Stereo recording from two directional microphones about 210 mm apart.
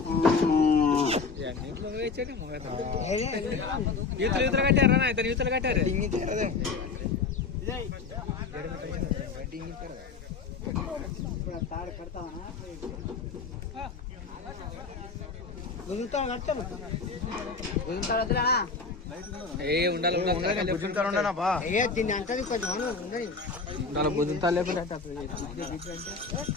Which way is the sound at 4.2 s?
55° right (ahead or behind).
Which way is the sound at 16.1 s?
30° left (ahead or behind).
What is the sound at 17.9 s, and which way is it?
Speech, 50° left (ahead or behind).